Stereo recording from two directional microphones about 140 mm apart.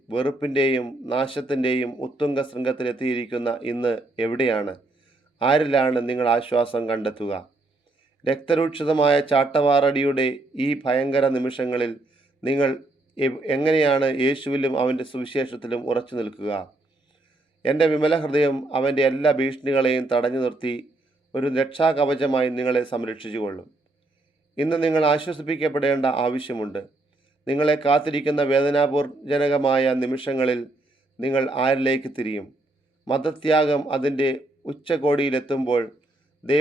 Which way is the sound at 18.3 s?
35° left (ahead or behind).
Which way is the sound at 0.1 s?
40° left (ahead or behind).